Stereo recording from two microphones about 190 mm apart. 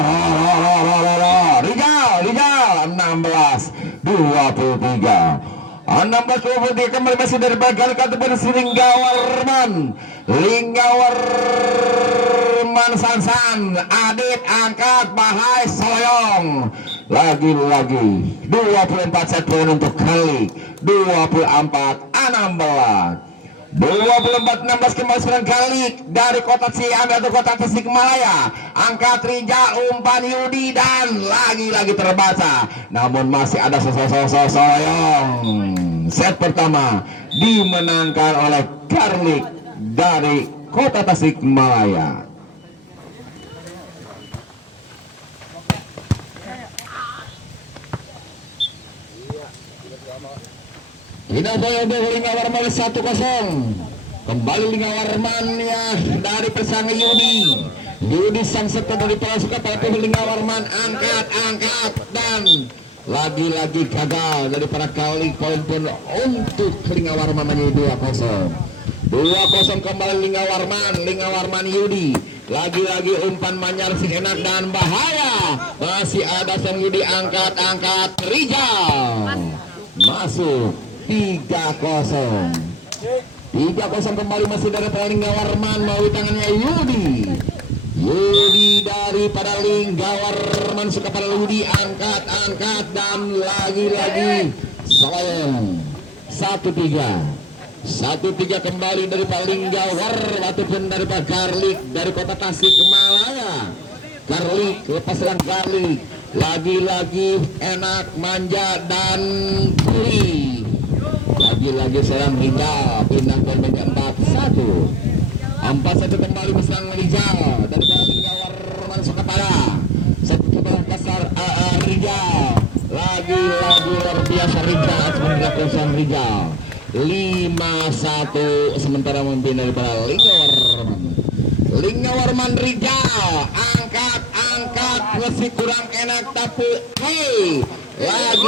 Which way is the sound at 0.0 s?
40° left (ahead or behind).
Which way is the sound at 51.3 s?
25° left (ahead or behind).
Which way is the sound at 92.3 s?
30° left (ahead or behind).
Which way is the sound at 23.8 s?
40° left (ahead or behind).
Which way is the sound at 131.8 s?
30° left (ahead or behind).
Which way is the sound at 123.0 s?
25° left (ahead or behind).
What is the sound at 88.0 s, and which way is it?
A man's voice, 30° left (ahead or behind).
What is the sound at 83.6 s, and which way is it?
A man's voice, 25° left (ahead or behind).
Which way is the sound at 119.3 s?
30° left (ahead or behind).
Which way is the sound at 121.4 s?
30° left (ahead or behind).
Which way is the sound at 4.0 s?
40° left (ahead or behind).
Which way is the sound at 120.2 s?
30° left (ahead or behind).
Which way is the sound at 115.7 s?
30° left (ahead or behind).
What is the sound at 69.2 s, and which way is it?
A man's voice, 30° left (ahead or behind).